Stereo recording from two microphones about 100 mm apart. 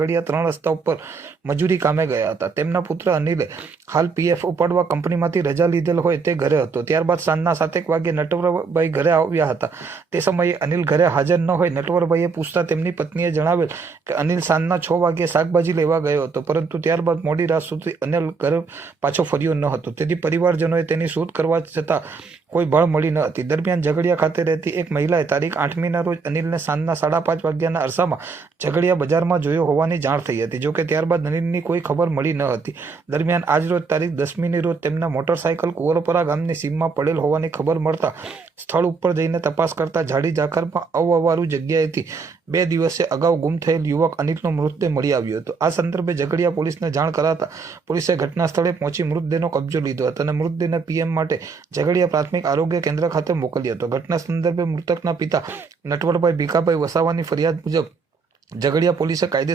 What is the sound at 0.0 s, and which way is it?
Speech, 25° right (ahead or behind).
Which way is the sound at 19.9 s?
25° right (ahead or behind).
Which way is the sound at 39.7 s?
25° right (ahead or behind).